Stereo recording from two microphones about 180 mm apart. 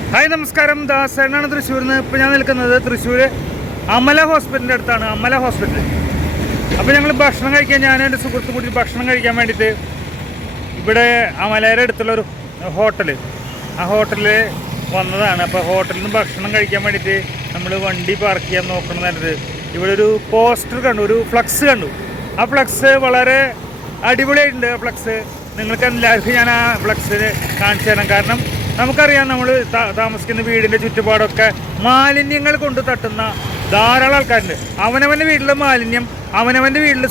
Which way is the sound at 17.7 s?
60° right (ahead or behind).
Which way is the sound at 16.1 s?
10° right (ahead or behind).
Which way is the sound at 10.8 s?
10° right (ahead or behind).